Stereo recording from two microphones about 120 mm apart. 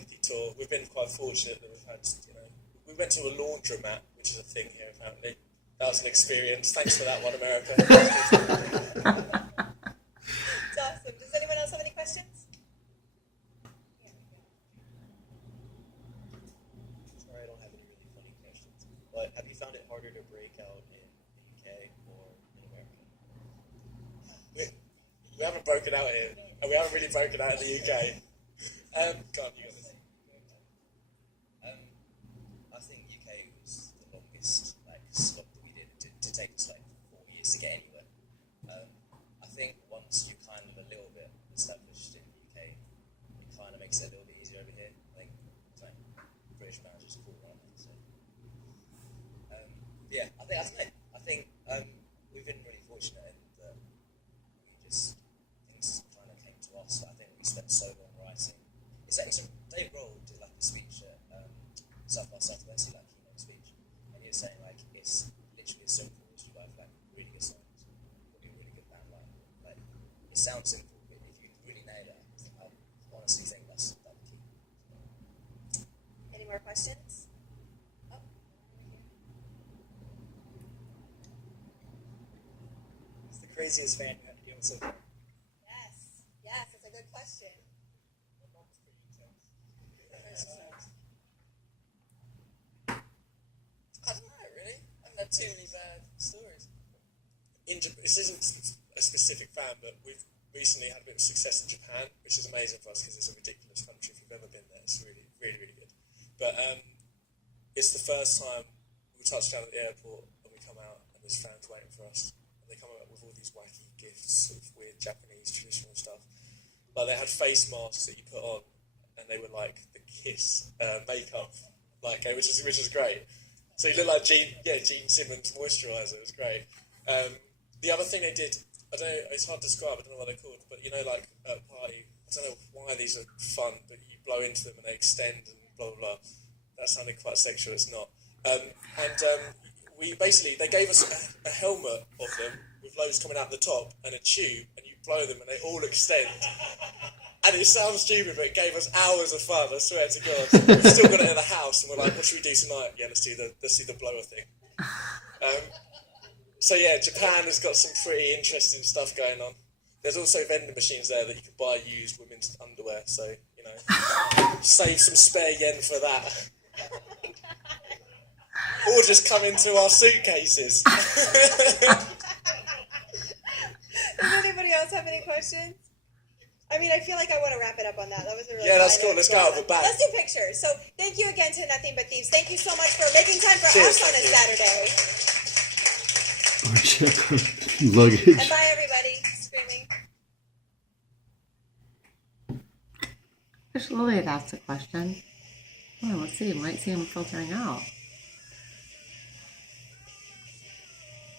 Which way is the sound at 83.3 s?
30° left (ahead or behind).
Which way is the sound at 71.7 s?
30° left (ahead or behind).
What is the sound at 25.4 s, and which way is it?
A man's voice, 30° left (ahead or behind).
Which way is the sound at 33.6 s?
65° left (ahead or behind).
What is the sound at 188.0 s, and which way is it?
Speech, 50° right (ahead or behind).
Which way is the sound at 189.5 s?
30° left (ahead or behind).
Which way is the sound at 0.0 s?
25° left (ahead or behind).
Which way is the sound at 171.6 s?
25° left (ahead or behind).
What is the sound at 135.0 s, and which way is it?
Speech, 30° left (ahead or behind).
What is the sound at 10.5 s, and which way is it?
Music, 25° left (ahead or behind).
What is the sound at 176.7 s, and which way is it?
Speech, 30° left (ahead or behind).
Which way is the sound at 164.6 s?
25° left (ahead or behind).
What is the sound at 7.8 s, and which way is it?
Chuckle, 65° right (ahead or behind).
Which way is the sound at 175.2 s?
35° left (ahead or behind).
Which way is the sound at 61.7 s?
25° left (ahead or behind).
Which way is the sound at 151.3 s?
30° left (ahead or behind).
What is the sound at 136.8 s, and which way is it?
Speech, 30° left (ahead or behind).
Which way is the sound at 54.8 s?
25° left (ahead or behind).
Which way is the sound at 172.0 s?
25° left (ahead or behind).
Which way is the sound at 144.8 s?
40° left (ahead or behind).